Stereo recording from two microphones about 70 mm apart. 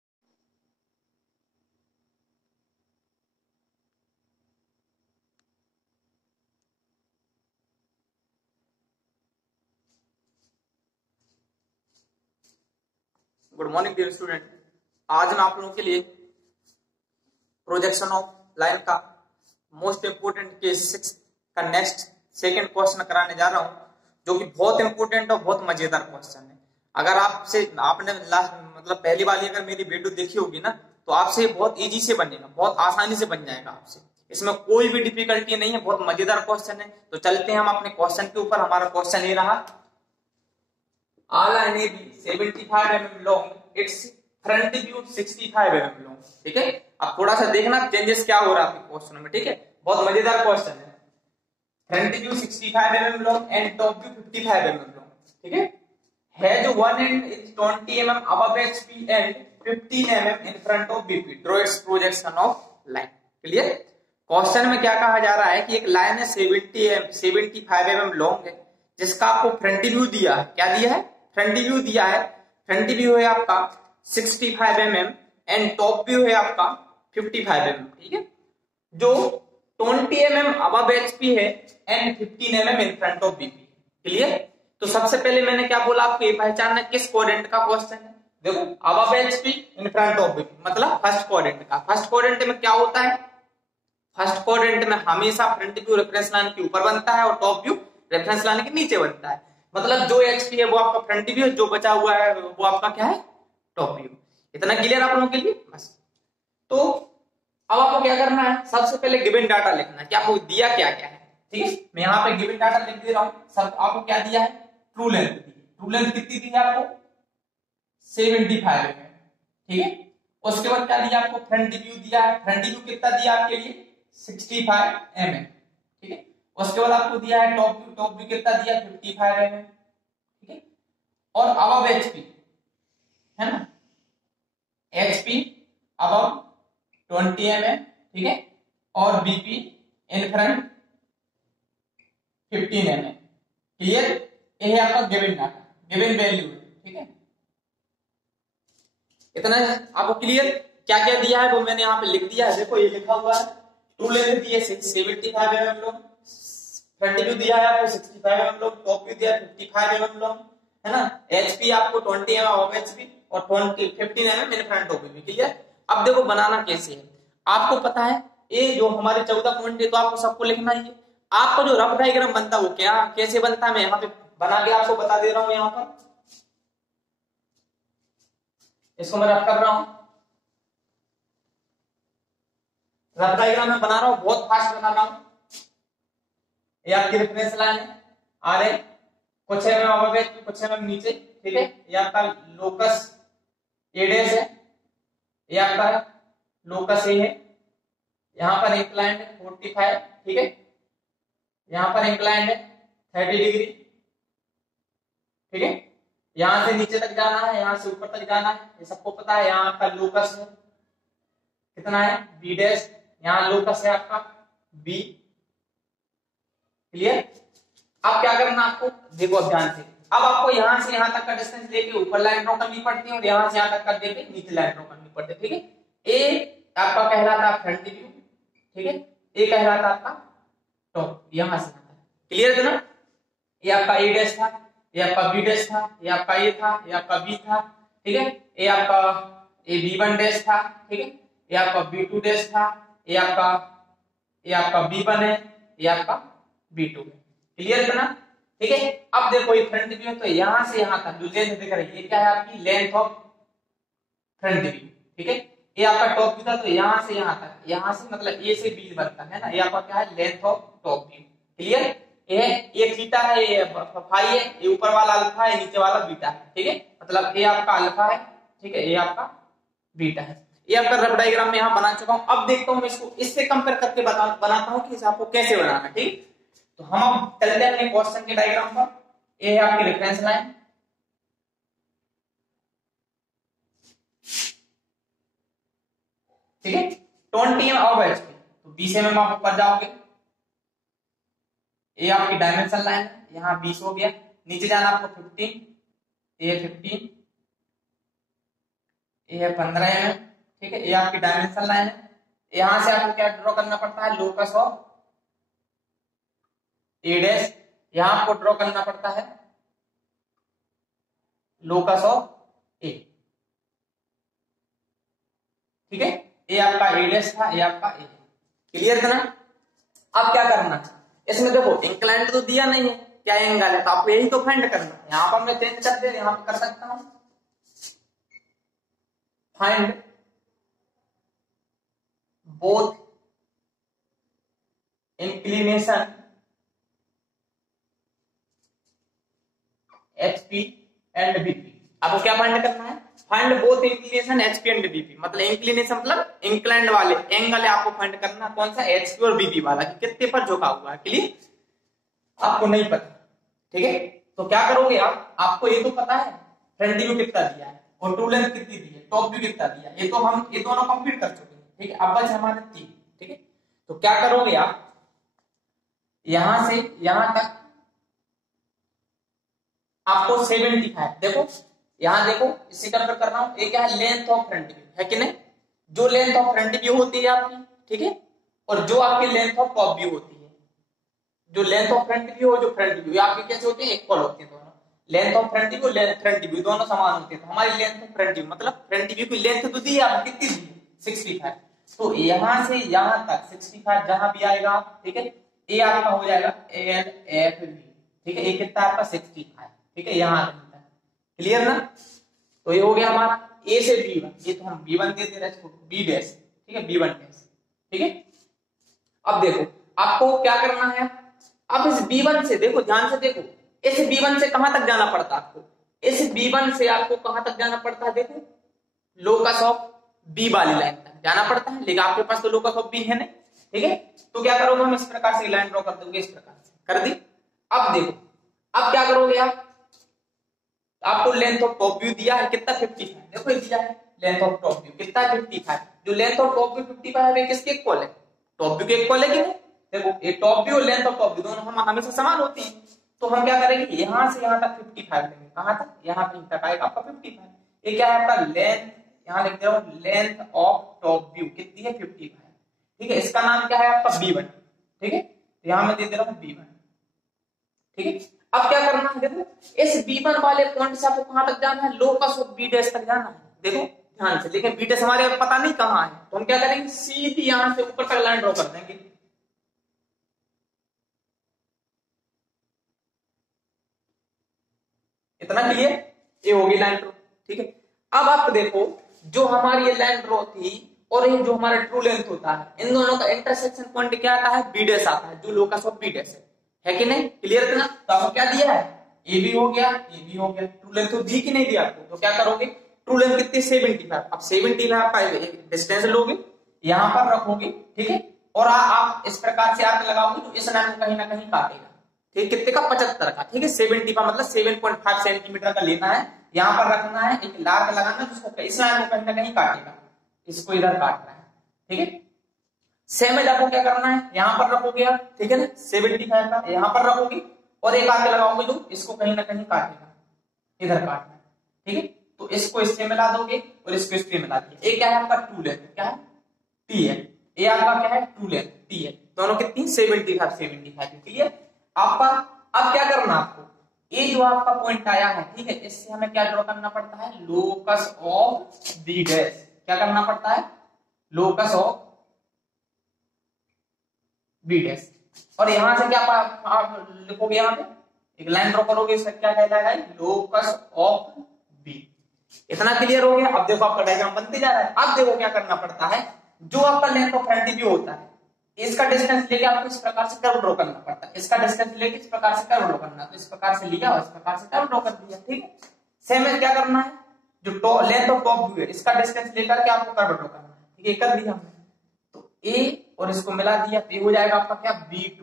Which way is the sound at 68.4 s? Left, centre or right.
Centre.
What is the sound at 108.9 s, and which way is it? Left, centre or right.
A man's voice, right.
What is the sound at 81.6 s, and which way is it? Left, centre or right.
A man's voice, centre.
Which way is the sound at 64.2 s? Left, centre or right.
Right.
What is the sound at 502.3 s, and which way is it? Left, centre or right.
Speech, right.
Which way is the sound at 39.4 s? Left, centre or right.
Centre.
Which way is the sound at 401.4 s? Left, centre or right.
Right.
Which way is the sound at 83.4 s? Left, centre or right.
Right.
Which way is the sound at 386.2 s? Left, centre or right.
Right.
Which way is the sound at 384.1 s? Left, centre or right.
Centre.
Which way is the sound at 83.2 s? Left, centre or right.
Right.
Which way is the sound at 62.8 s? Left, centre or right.
Centre.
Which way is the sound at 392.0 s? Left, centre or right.
Right.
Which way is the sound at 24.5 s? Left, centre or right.
Centre.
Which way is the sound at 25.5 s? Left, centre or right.
Centre.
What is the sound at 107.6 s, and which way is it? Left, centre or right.
A man's voice, right.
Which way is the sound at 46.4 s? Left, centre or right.
Right.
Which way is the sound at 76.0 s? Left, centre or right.
Centre.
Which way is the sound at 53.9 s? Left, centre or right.
Right.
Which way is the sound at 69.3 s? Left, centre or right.
Right.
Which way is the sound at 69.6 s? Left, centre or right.
Right.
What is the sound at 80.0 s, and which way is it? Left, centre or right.
A man's voice, right.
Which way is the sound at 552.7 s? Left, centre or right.
Right.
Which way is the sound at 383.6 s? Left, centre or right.
Centre.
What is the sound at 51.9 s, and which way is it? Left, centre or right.
A man's voice, right.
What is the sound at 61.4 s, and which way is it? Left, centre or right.
A man's voice, right.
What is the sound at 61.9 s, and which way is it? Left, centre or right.
A man's voice, right.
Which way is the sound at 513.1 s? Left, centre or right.
Right.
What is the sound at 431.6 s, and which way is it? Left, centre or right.
A woman's voice, centre.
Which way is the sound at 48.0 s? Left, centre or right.
Right.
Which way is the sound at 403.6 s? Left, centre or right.
Centre.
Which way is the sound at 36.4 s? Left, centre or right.
Centre.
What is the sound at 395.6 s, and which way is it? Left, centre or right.
A man's voice, right.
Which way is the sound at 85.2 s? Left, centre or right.
Right.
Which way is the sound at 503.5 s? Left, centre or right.
Right.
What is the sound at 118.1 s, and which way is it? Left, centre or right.
A man's voice, right.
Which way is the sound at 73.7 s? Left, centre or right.
Right.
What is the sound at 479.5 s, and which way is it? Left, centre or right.
Speech, right.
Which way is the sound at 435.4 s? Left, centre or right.
Right.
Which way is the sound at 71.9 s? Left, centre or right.
Right.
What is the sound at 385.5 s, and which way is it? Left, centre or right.
A man's voice, centre.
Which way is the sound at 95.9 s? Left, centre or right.
Centre.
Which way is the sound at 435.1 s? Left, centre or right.
Right.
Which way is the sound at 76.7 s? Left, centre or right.
Centre.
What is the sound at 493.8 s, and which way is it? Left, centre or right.
Speech, right.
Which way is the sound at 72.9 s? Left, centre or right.
Centre.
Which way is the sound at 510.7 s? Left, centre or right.
Right.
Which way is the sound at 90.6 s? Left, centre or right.
Right.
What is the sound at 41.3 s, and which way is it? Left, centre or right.
A man's voice, centre.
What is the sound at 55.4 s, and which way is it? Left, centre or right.
A woman's voice, right.